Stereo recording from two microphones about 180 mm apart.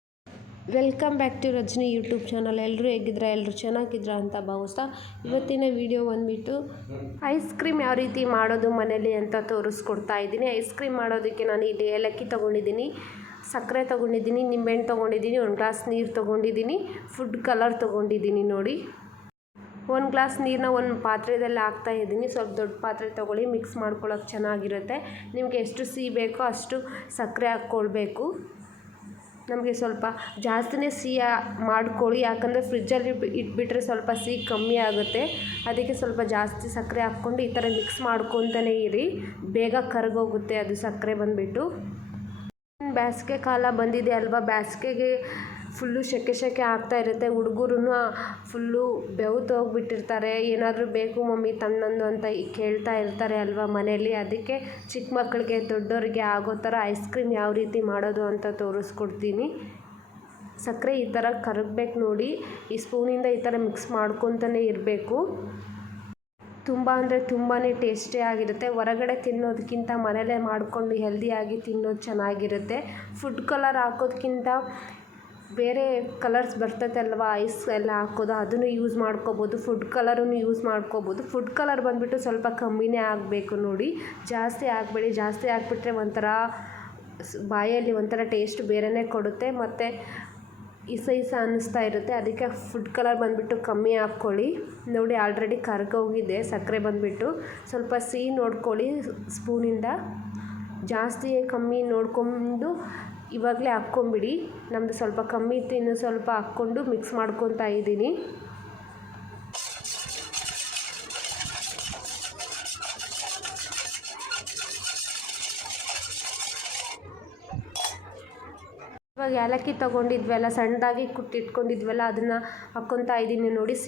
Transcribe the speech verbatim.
Welcome back to Rajani YouTube channel. ಎಲ್ಲರೂ ಹೇಗಿದ್ರೆ ಎಲ್ಲರೂ ಚೆನ್ನಾಗಿದ್ರ ಅಂತ ಭಾವಿಸ್ತಾ ಇವತ್ತಿನ ವಿಡಿಯೋ ಬಂದುಬಿಟ್ಟು ಐಸ್ ಕ್ರೀಮ್ ಯಾವ ರೀತಿ ಮಾಡೋದು ಮನೇಲಿ ಅಂತ ತೋರಿಸ್ಕೊಡ್ತಾ ಇದ್ದೀನಿ. ಐಸ್ ಕ್ರೀಮ್ ಮಾಡೋದಕ್ಕೆ ನಾನು ಇಲ್ಲಿ ಏಲಕ್ಕಿ ತೊಗೊಂಡಿದ್ದೀನಿ, ಸಕ್ಕರೆ ತೊಗೊಂಡಿದ್ದೀನಿ, ನಿಂಬೆಹಣ್ಣು ತೊಗೊಂಡಿದ್ದೀನಿ, ಒಂದು ಗ್ಲಾಸ್ ನೀರು ತೊಗೊಂಡಿದ್ದೀನಿ, ಫುಡ್ ಕಲರ್ ತೊಗೊಂಡಿದ್ದೀನಿ. ನೋಡಿ, ಒಂದು ಗ್ಲಾಸ್ ನೀರನ್ನ ಒಂದು ಪಾತ್ರೆಯಲ್ಲಿ ಹಾಕ್ತಾ ಇದ್ದೀನಿ. ಸ್ವಲ್ಪ ದೊಡ್ಡ ಪಾತ್ರೆ ತೊಗೊಳ್ಳಿ, ಮಿಕ್ಸ್ ಮಾಡ್ಕೊಳ್ಳೋಕೆ ಚೆನ್ನಾಗಿರುತ್ತೆ. ನಿಮಗೆ ಎಷ್ಟು ಸಿಹಿ ಬೇಕೋ ಅಷ್ಟು ಸಕ್ಕರೆ ಹಾಕ್ಕೊಳ್ಬೇಕು. ನಮಗೆ ಸ್ವಲ್ಪ ಜಾಸ್ತಿನೇ ಸಿಹಿ ಮಾಡ್ಕೊಳ್ಳಿ, ಯಾಕಂದರೆ ಫ್ರಿಜ್ಜಲ್ಲಿ ಇಟ್ಬಿಟ್ರೆ ಸ್ವಲ್ಪ ಸಿಹಿ ಕಮ್ಮಿ ಆಗುತ್ತೆ. ಅದಕ್ಕೆ ಸ್ವಲ್ಪ ಜಾಸ್ತಿ ಸಕ್ಕರೆ ಹಾಕ್ಕೊಂಡು ಈ ಥರ ಮಿಕ್ಸ್ ಮಾಡ್ಕೊತಾನೆ ಇರಿ, ಬೇಗ ಕರಗೋಗುತ್ತೆ ಅದು ಸಕ್ಕರೆ ಬಂದುಬಿಟ್ಟು. ಬೇಸಿಗೆ ಕಾಲ ಬಂದಿದೆ ಅಲ್ವಾ, ಬೇಸಿಗೆಗೆ ಫುಲ್ಲು ಸೆಕೆ ಸೆಕೆ ಆಗ್ತಾ ಇರುತ್ತೆ. ಹುಡುಗರು ಫುಲ್ಲು ಬೆವ್ತು ಹೋಗ್ಬಿಟ್ಟಿರ್ತಾರೆ. ಏನಾದರೂ ಬೇಕು ಮಮ್ಮಿ ತಣ್ಣಂದು ಅಂತ ಕೇಳ್ತಾ ಇರ್ತಾರೆ ಅಲ್ವಾ ಮನೇಲಿ. ಅದಕ್ಕೆ ಚಿಕ್ಕ ಮಕ್ಕಳಿಗೆ ದೊಡ್ಡೋರಿಗೆ ಆಗೋ ಥರ ಐಸ್ ಕ್ರೀಮ್ ಯಾವ ರೀತಿ ಮಾಡೋದು ಅಂತ ತೋರಿಸ್ಕೊಡ್ತೀನಿ. ಸಕ್ಕರೆ ಈ ಥರ ಕರಗಬೇಕು ನೋಡಿ, ಈ ಸ್ಪೂನಿಂದ ಈ ಥರ ಮಿಕ್ಸ್ ಮಾಡ್ಕೊತಾನೆ ಇರಬೇಕು. ತುಂಬ ಅಂದರೆ ತುಂಬಾ ಟೇಸ್ಟಿಯಾಗಿರುತ್ತೆ. ಹೊರಗಡೆ ತಿನ್ನೋದಕ್ಕಿಂತ ಮನೇಲೇ ಮಾಡಿಕೊಂಡು ಹೆಲ್ದಿಯಾಗಿ ತಿನ್ನೋದು ಚೆನ್ನಾಗಿರುತ್ತೆ. ಫುಡ್ ಕಲರ್ ಹಾಕೋದಕ್ಕಿಂತ ಬೇರೆ ಕಲರ್ಸ್ ಬರ್ತೈತೆ ಅಲ್ವಾ, ಐಸ್ ಎಲ್ಲ ಹಾಕೋದು, ಅದನ್ನು ಯೂಸ್ ಮಾಡ್ಕೋಬೋದು. ಫುಡ್ ಕಲರನ್ನು ಯೂಸ್ ಮಾಡ್ಕೋಬೋದು. ಫುಡ್ ಕಲರ್ ಬಂದುಬಿಟ್ಟು ಸ್ವಲ್ಪ ಕಮ್ಮಿನೇ ಆಗಬೇಕು ನೋಡಿ, ಜಾಸ್ತಿ ಹಾಕಬೇಡಿ. ಜಾಸ್ತಿ ಹಾಕ್ಬಿಟ್ರೆ ಒಂಥರ ಬಾಯಲ್ಲಿ ಒಂಥರ ಟೇಸ್ಟ್ ಬೇರೆಯೇ ಕೊಡುತ್ತೆ, ಮತ್ತು ಇಸ ಇಸ ಅನ್ನಿಸ್ತಾ ಇರುತ್ತೆ. ಅದಕ್ಕೆ ಫುಡ್ ಕಲರ್ ಬಂದುಬಿಟ್ಟು ಕಮ್ಮಿ ಹಾಕ್ಕೊಳ್ಳಿ. ನೋಡಿ, ಆಲ್ರೆಡಿ ಕರ್ಗೋಗಿದೆ ಸಕ್ಕರೆ ಬಂದುಬಿಟ್ಟು. ಸ್ವಲ್ಪ ಸಿಹಿ ನೋಡ್ಕೊಳ್ಳಿ ಸ್ಪೂನಿಂದ, ಜಾಸ್ತಿ ಕಮ್ಮಿ ನೋಡ್ಕೊಂಡು ಇವಾಗಲೇ ಹಾಕ್ಕೊಂಬಿಡಿ. ನಮ್ಮದು ಸ್ವಲ್ಪ ಕಮ್ಮಿ ಇತ್ತು, ಇನ್ನೂ ಸ್ವಲ್ಪ ಹಾಕ್ಕೊಂಡು ಮಿಕ್ಸ್ ಮಾಡ್ಕೊತಾ ಇದ್ದೀನಿ. ಇವಾಗ ಏಲಕ್ಕಿ ತೊಗೊಂಡಿದ್ವಲ್ಲ, ಸಣ್ಣದಾಗಿ ಕುಟ್ಟಿಟ್ಕೊಂಡಿದ್ವಲ್ಲ, ಅದನ್ನು ಹಾಕ್ಕೊತಾ ಇದ್ದೀನಿ ನೋಡಿ.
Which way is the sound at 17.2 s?
15° left (ahead or behind).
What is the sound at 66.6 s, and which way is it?
A woman's voice, 15° left (ahead or behind).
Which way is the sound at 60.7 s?
15° left (ahead or behind).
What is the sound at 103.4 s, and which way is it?
A woman's voice, 10° left (ahead or behind).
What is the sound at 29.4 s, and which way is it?
A woman's voice, 10° left (ahead or behind).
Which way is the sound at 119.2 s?
15° left (ahead or behind).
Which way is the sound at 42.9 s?
15° left (ahead or behind).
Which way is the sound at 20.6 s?
10° left (ahead or behind).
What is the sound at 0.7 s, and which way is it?
A woman's voice, 45° left (ahead or behind).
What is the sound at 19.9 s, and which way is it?
A woman's voice, 10° left (ahead or behind).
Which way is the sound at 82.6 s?
15° left (ahead or behind).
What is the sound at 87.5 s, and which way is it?
A woman's voice, 15° left (ahead or behind).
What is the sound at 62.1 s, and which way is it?
A woman's voice, 10° left (ahead or behind).